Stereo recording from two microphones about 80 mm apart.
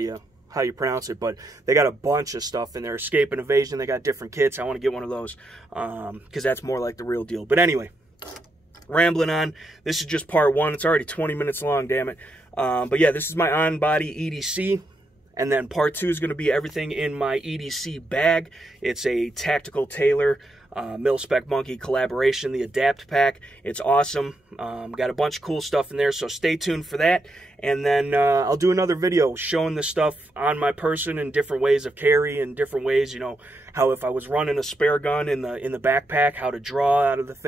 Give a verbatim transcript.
Yeah, how you pronounce it, but they got a bunch of stuff in there. Escape and Evasion, they got different kits. I want to get one of those um, because that's more like the real deal. But anyway, rambling on. This is just part one. It's already twenty minutes long, damn it. Um, but yeah, this is my on-body E D C. And then part two is going to be everything in my E D C bag. It's a Tactical Tailor uh, Mil-Spec Monkey collaboration, the Adapt Pack. It's awesome. Um, got a bunch of cool stuff in there, so stay tuned for that. And then uh, I'll do another video showing this stuff on my person in different ways of carry and different ways, you know, how if I was running a spare gun in the in the backpack, how to draw out of the thing.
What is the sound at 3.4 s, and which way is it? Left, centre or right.
Speech, right.